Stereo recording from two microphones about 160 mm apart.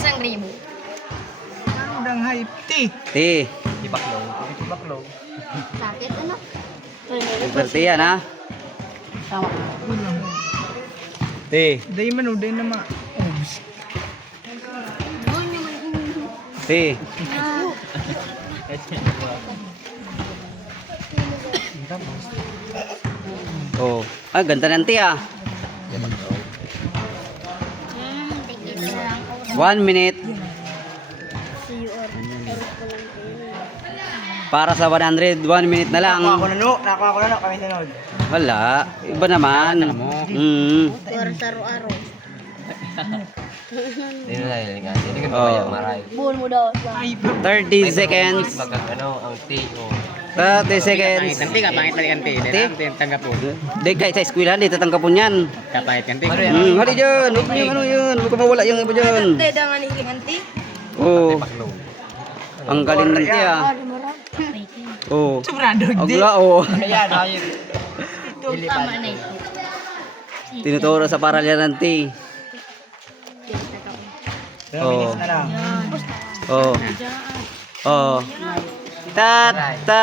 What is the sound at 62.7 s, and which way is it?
Speech, 10° right (ahead or behind).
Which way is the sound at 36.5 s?
55° left (ahead or behind).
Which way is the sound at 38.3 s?
5° right (ahead or behind).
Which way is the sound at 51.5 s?
90° left.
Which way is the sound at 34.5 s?
10° right (ahead or behind).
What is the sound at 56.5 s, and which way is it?
Speech, 5° right (ahead or behind).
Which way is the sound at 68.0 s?
10° right (ahead or behind).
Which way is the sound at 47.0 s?
5° right (ahead or behind).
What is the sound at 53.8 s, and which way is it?
Speech, 10° right (ahead or behind).